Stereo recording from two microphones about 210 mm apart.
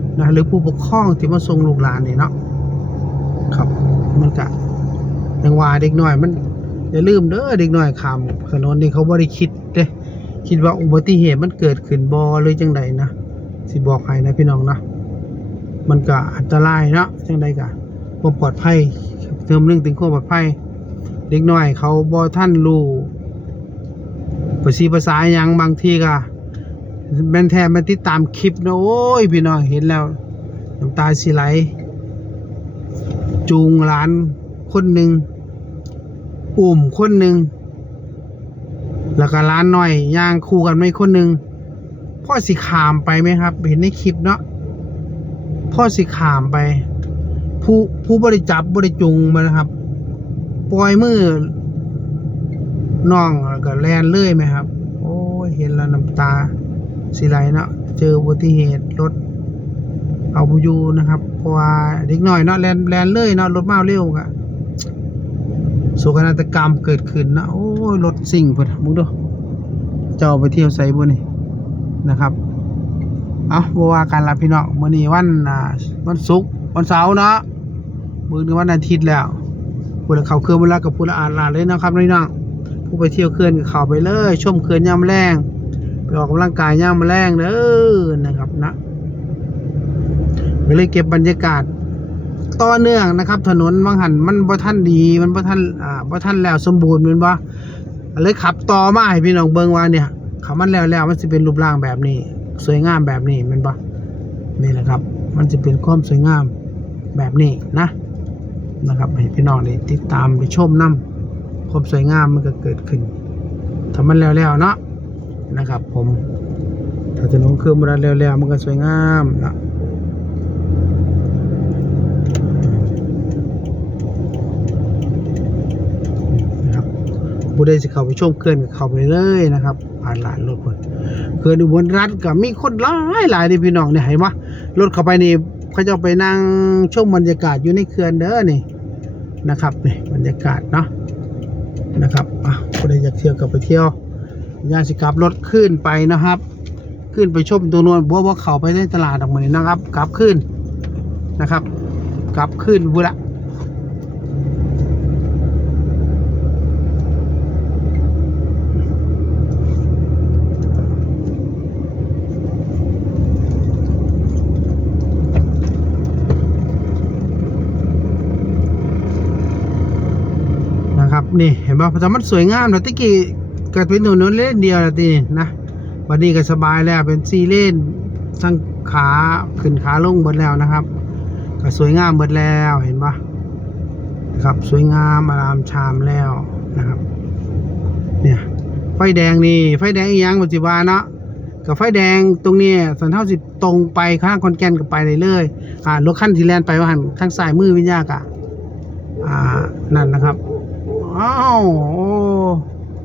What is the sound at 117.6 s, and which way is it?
Speech, 10° left (ahead or behind).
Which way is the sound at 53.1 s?
10° left (ahead or behind).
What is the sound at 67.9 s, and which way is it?
Speech, 20° left (ahead or behind).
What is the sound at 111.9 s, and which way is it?
Speech, centre (ahead or behind).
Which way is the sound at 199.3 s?
Centre (ahead or behind).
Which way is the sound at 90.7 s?
5° left (ahead or behind).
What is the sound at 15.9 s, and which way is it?
Speech, 5° left (ahead or behind).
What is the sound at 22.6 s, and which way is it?
Speech, 10° left (ahead or behind).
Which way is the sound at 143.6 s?
15° left (ahead or behind).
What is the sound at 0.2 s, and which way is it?
Speech, 5° left (ahead or behind).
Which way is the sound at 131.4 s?
10° left (ahead or behind).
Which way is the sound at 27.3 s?
10° left (ahead or behind).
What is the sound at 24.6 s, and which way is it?
Speech, 10° left (ahead or behind).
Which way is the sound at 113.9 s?
Centre (ahead or behind).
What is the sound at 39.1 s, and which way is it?
Speech, 10° left (ahead or behind).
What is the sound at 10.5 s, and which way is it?
Speech, 5° left (ahead or behind).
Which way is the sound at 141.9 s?
10° left (ahead or behind).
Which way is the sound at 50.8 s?
15° left (ahead or behind).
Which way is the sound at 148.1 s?
25° left (ahead or behind).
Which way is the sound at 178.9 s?
10° left (ahead or behind).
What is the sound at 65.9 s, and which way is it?
Speech, 15° left (ahead or behind).